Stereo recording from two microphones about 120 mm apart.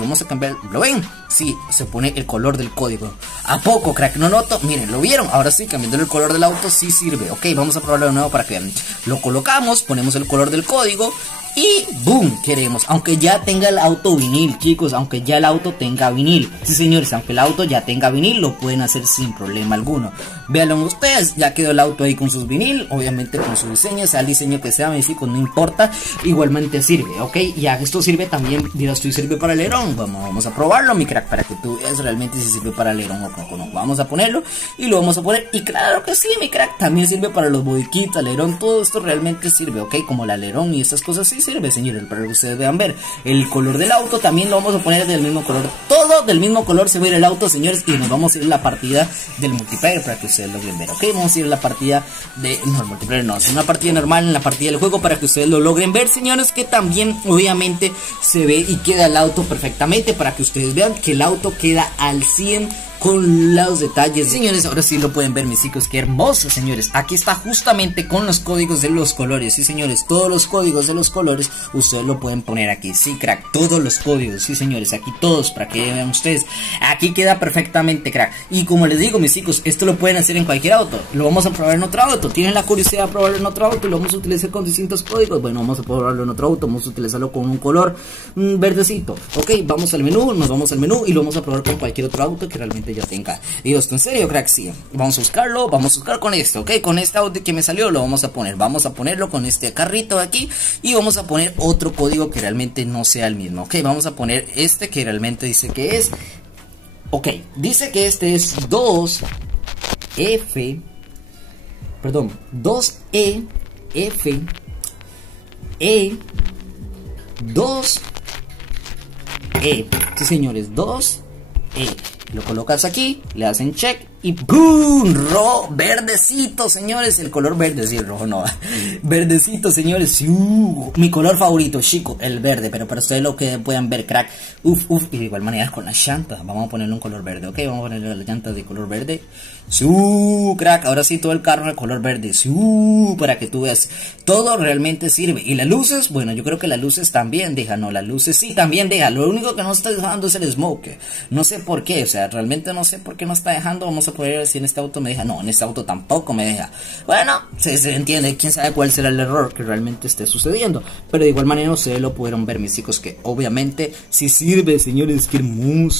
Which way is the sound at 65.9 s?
Centre (ahead or behind).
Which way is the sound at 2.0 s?
Centre (ahead or behind).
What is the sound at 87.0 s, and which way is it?
Speech, 15° left (ahead or behind).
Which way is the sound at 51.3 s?
10° right (ahead or behind).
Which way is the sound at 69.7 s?
30° right (ahead or behind).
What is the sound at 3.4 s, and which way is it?
Speech, 5° right (ahead or behind).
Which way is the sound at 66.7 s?
15° left (ahead or behind).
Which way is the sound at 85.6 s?
5° right (ahead or behind).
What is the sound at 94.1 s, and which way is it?
Speech, 10° left (ahead or behind).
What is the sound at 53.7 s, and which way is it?
Speech, 10° left (ahead or behind).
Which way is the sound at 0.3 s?
Centre (ahead or behind).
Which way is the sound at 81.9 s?
5° left (ahead or behind).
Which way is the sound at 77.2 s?
20° left (ahead or behind).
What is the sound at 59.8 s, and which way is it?
Speech, 5° left (ahead or behind).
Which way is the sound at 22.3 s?
25° right (ahead or behind).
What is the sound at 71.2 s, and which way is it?
Speech, 35° right (ahead or behind).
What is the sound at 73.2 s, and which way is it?
Speech, 30° left (ahead or behind).